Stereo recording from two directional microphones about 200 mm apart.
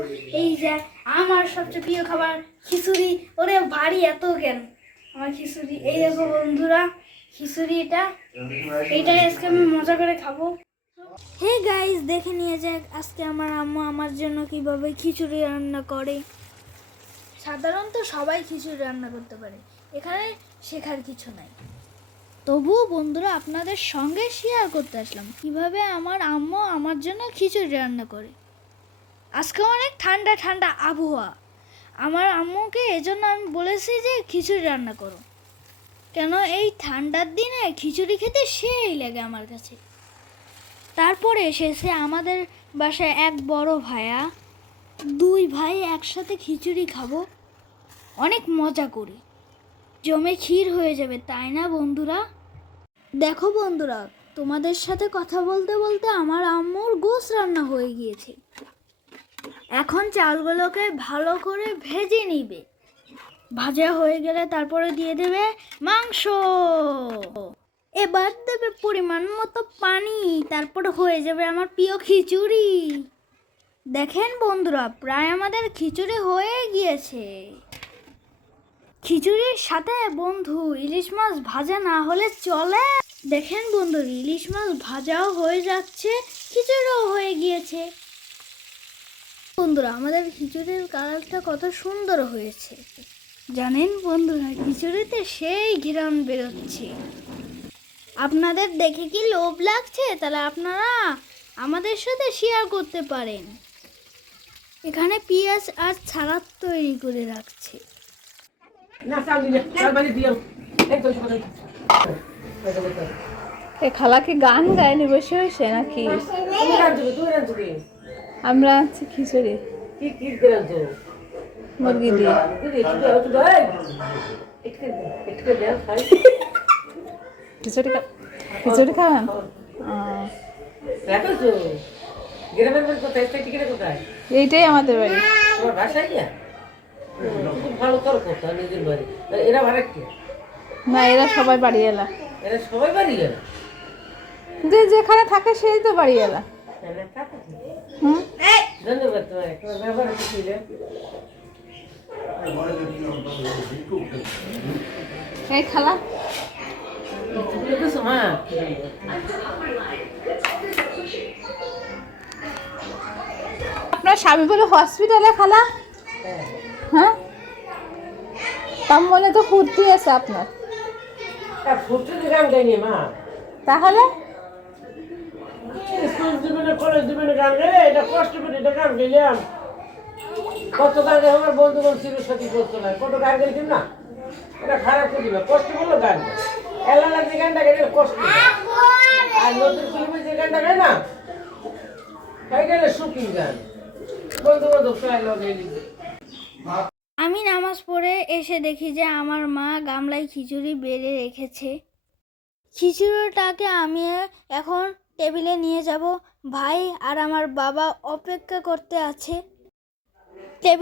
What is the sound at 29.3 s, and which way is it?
Speech, 40° left (ahead or behind).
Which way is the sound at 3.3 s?
Centre (ahead or behind).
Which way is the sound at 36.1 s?
30° left (ahead or behind).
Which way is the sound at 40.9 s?
30° left (ahead or behind).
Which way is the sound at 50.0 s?
25° left (ahead or behind).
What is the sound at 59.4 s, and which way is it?
A woman's voice, 20° left (ahead or behind).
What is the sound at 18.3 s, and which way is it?
A woman's voice, 20° right (ahead or behind).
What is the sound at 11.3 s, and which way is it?
A woman's voice, 15° left (ahead or behind).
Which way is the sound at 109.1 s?
5° right (ahead or behind).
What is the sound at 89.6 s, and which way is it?
Speech, 20° left (ahead or behind).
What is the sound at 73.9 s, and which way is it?
Speech, 15° left (ahead or behind).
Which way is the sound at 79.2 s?
10° right (ahead or behind).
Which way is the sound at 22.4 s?
35° left (ahead or behind).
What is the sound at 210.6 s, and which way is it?
Speech, 25° left (ahead or behind).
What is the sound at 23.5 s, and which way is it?
Speech, 35° left (ahead or behind).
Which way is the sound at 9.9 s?
10° right (ahead or behind).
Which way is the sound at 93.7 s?
15° left (ahead or behind).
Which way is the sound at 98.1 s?
15° left (ahead or behind).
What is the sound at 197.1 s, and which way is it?
Speech, 25° left (ahead or behind).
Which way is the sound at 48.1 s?
25° left (ahead or behind).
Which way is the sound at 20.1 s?
20° right (ahead or behind).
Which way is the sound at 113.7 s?
25° right (ahead or behind).